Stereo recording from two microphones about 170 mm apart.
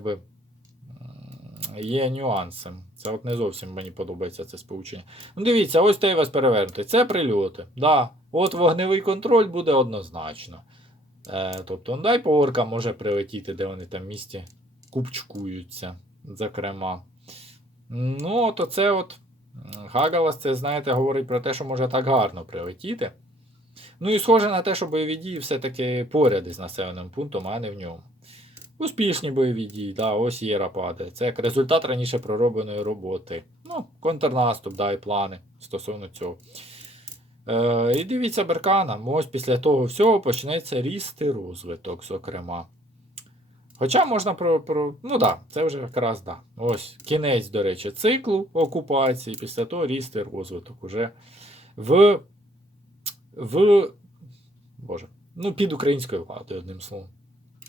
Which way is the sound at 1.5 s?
35° right (ahead or behind).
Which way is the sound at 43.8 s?
35° right (ahead or behind).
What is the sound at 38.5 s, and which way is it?
A woman's voice, 35° right (ahead or behind).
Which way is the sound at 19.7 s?
35° right (ahead or behind).